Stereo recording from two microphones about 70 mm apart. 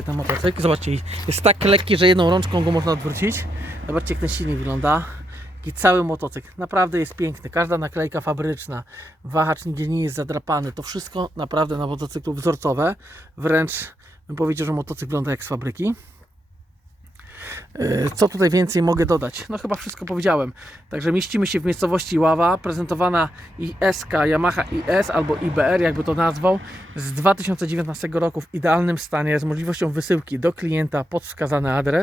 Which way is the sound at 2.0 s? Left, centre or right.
Right.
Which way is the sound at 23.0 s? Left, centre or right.
Centre.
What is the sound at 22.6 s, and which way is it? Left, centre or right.
Speech, centre.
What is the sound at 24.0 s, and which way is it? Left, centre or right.
Speech, centre.